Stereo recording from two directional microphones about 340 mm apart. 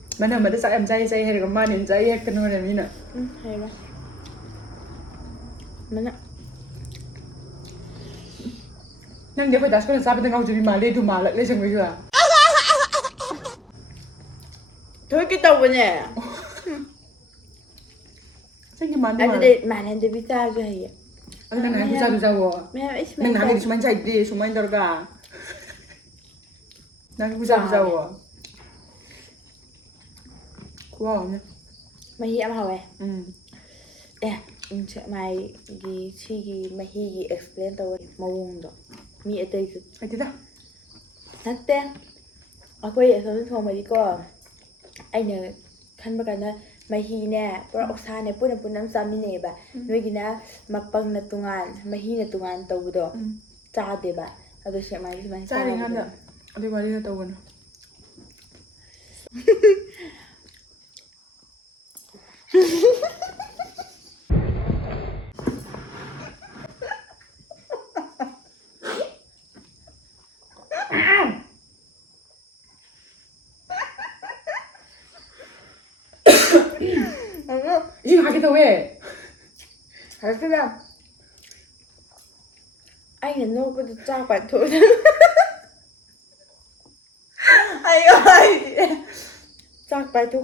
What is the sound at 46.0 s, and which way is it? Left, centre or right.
A woman's voice, centre.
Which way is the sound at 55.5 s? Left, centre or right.
Centre.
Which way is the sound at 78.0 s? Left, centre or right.
Centre.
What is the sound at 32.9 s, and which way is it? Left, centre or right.
Speech, centre.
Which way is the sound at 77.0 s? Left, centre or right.
Centre.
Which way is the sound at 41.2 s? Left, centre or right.
Centre.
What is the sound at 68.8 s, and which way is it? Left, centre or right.
Dog, centre.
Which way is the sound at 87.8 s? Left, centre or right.
Centre.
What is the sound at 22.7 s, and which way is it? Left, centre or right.
Speech, centre.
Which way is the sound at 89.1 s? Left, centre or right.
Centre.